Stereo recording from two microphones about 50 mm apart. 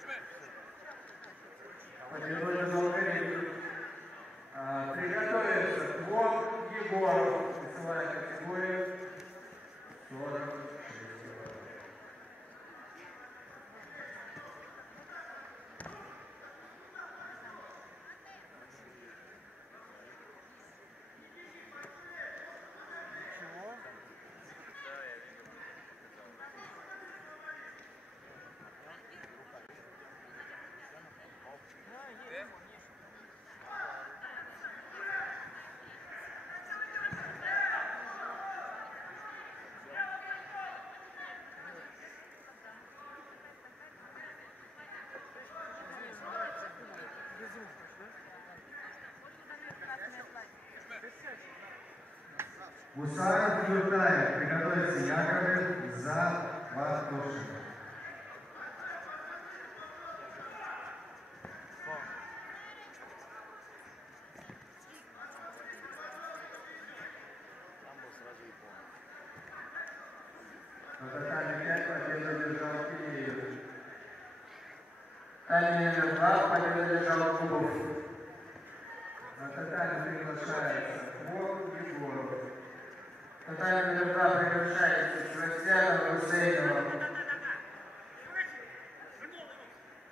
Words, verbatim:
Очень благодарю. Приготовиться. Двор Егоров. Весовая категория сорок шесть килограмм. Гусаров Юртаев. Приготовиться Яковлев за Ватошин. На тотальный пять победу одержал Киреев. Тайный номер два победу одержал Кубов. На тотальный приглашается Двор Егоров. Тотальный номер два приглашается Севастьянова Гусейнова.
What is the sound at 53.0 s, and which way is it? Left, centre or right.
A man's voice, centre.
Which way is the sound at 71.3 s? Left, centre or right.
Centre.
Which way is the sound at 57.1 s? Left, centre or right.
Centre.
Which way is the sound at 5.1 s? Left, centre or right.
Centre.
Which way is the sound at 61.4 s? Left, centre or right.
Centre.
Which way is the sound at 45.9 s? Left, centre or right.
Left.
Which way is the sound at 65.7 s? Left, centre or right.
Left.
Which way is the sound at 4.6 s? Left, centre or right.
Centre.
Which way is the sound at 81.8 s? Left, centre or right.
Centre.